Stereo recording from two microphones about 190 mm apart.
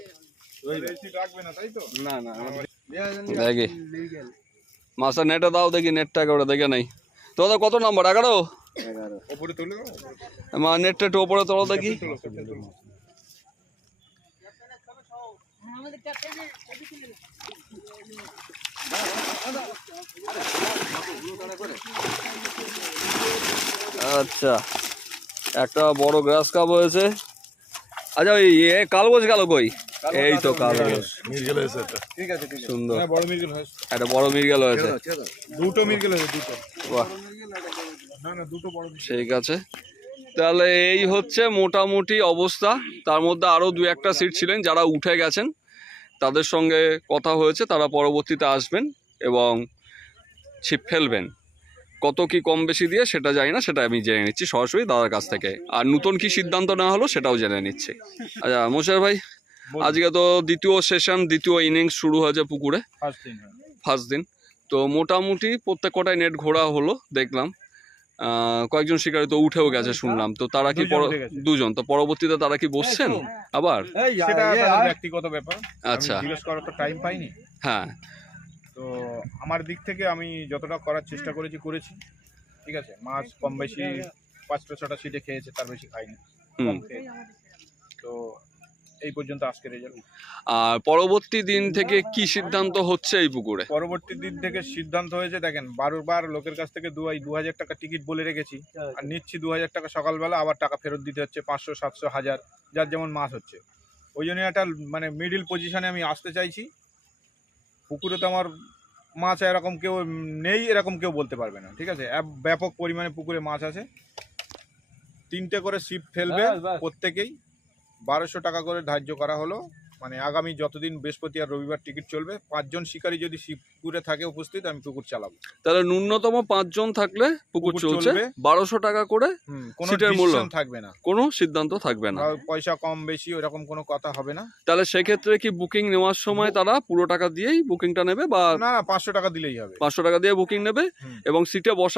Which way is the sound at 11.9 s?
65° left (ahead or behind).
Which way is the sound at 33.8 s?
Centre (ahead or behind).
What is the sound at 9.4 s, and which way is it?
Speech, 70° left (ahead or behind).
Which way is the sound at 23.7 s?
Centre (ahead or behind).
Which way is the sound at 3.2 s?
5° left (ahead or behind).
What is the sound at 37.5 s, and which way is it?
Splash, centre (ahead or behind).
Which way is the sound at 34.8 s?
55° left (ahead or behind).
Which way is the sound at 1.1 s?
40° right (ahead or behind).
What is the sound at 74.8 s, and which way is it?
Speech, 5° left (ahead or behind).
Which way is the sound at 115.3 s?
5° left (ahead or behind).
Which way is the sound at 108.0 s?
10° left (ahead or behind).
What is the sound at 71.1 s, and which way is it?
Speech, 10° left (ahead or behind).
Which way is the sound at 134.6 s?
5° left (ahead or behind).